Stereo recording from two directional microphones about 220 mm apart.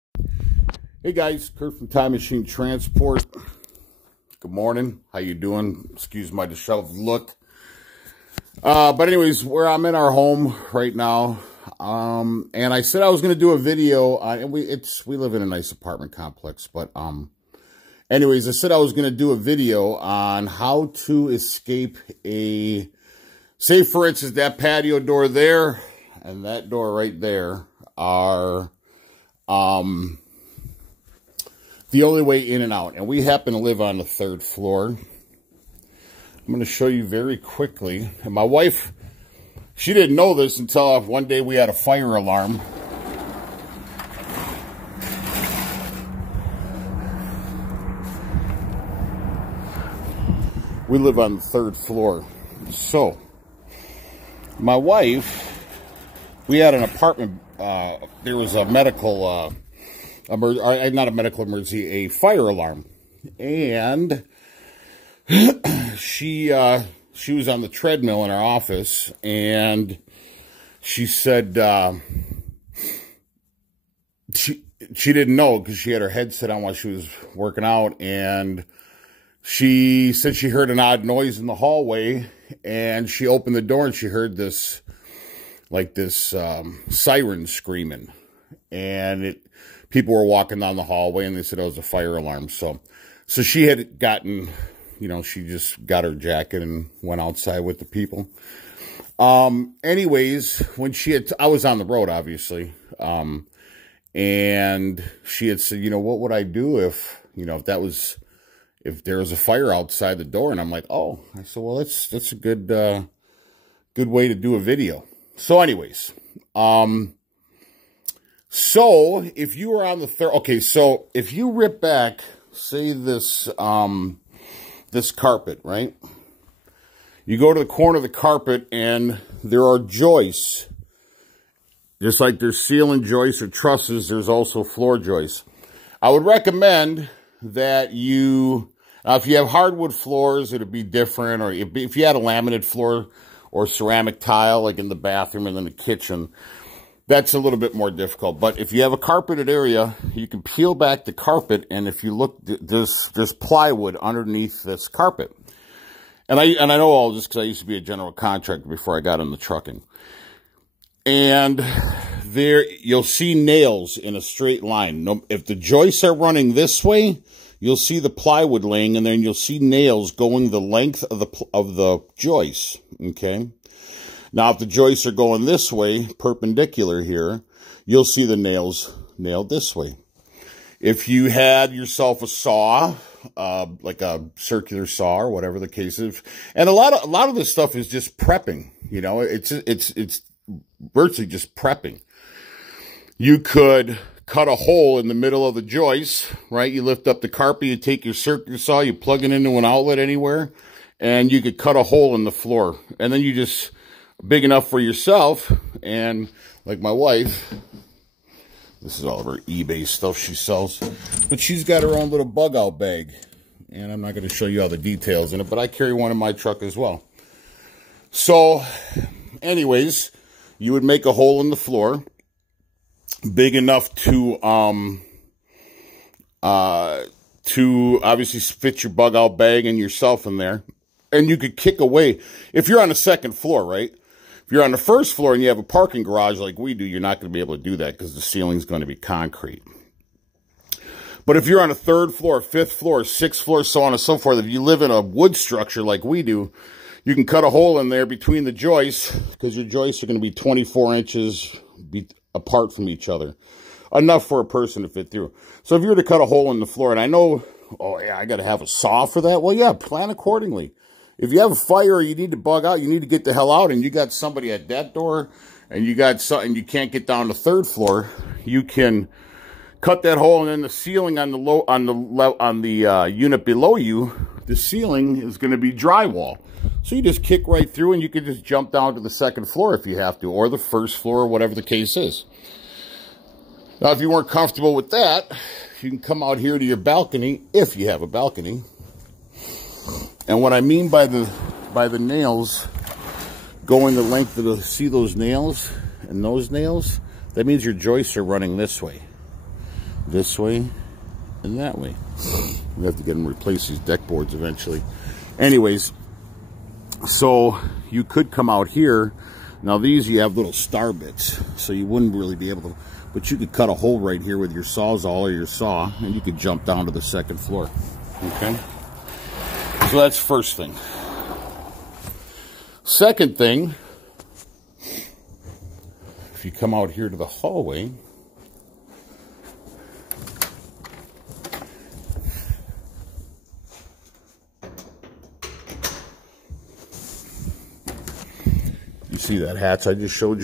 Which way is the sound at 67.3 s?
50° right (ahead or behind).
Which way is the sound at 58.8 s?
35° right (ahead or behind).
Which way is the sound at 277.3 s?
30° right (ahead or behind).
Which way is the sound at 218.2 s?
30° right (ahead or behind).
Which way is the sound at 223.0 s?
40° right (ahead or behind).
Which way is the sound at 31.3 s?
20° right (ahead or behind).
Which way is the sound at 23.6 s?
15° right (ahead or behind).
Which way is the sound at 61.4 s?
55° right (ahead or behind).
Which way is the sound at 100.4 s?
65° right (ahead or behind).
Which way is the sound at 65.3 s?
30° right (ahead or behind).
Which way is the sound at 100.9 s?
45° right (ahead or behind).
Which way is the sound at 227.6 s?
35° right (ahead or behind).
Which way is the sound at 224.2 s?
30° right (ahead or behind).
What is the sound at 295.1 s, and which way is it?
Speech, 10° right (ahead or behind).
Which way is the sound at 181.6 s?
30° right (ahead or behind).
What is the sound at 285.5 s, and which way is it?
Speech, 40° right (ahead or behind).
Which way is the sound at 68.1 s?
45° right (ahead or behind).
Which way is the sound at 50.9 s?
20° right (ahead or behind).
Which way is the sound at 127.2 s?
30° right (ahead or behind).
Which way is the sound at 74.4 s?
55° right (ahead or behind).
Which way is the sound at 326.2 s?
30° right (ahead or behind).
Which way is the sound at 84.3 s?
45° right (ahead or behind).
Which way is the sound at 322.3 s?
20° right (ahead or behind).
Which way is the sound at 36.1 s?
30° right (ahead or behind).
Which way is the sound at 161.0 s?
20° right (ahead or behind).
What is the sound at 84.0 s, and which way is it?
Speech, 65° right (ahead or behind).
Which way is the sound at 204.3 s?
25° right (ahead or behind).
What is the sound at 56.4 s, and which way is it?
Speech, 35° right (ahead or behind).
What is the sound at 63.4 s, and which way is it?
Speech, 35° right (ahead or behind).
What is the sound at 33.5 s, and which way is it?
Speech, 25° right (ahead or behind).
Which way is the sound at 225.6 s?
45° right (ahead or behind).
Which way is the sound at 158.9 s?
20° right (ahead or behind).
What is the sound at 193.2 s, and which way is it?
Speech, 35° right (ahead or behind).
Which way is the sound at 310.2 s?
30° right (ahead or behind).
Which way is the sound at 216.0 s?
35° right (ahead or behind).